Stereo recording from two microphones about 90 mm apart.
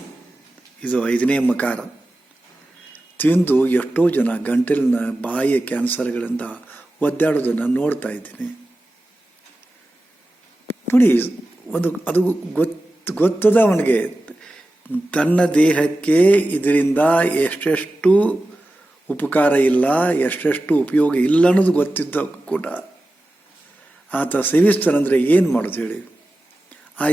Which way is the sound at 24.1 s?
20° left (ahead or behind).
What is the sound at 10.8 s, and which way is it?
A man's voice, 25° left (ahead or behind).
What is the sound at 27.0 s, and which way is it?
Mantra, 15° left (ahead or behind).